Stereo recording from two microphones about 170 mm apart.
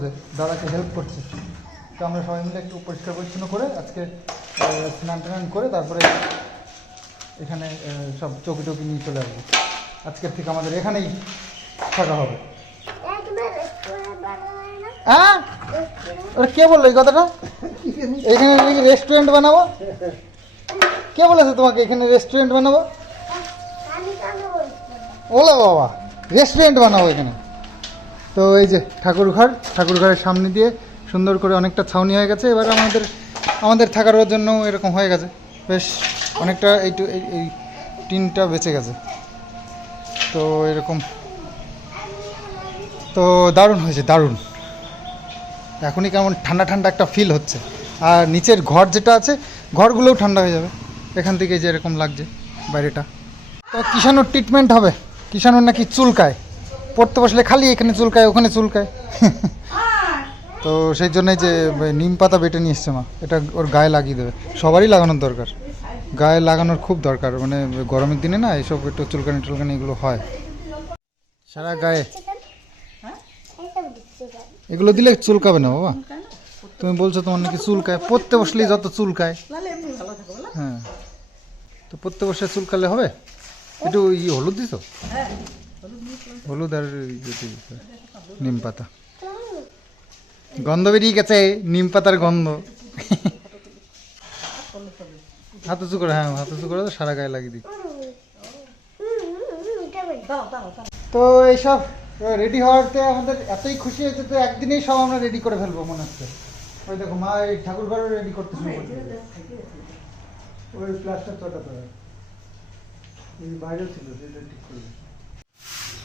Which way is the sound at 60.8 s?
5° right (ahead or behind).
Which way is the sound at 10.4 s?
10° right (ahead or behind).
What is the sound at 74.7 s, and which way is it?
Speech, 55° right (ahead or behind).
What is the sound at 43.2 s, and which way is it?
A man's voice, 10° right (ahead or behind).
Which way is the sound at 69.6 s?
Centre (ahead or behind).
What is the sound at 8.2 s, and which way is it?
A man's voice, 10° right (ahead or behind).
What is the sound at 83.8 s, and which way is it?
A man's voice, 5° right (ahead or behind).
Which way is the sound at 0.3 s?
15° right (ahead or behind).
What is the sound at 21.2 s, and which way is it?
A man's voice, 30° right (ahead or behind).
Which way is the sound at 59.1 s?
20° right (ahead or behind).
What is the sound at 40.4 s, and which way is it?
A man's voice, centre (ahead or behind).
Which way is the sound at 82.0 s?
5° left (ahead or behind).